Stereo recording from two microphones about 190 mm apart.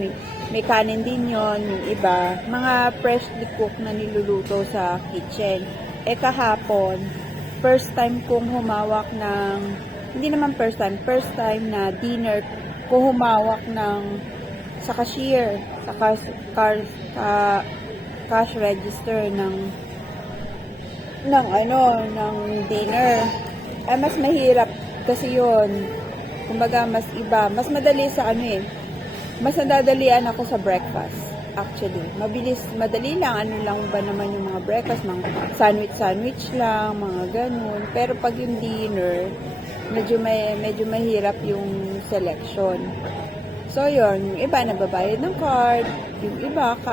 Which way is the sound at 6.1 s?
10° right (ahead or behind).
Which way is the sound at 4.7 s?
10° right (ahead or behind).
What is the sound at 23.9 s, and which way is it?
A woman's voice, 10° right (ahead or behind).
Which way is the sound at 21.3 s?
15° right (ahead or behind).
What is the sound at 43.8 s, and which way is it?
A woman's voice, 5° right (ahead or behind).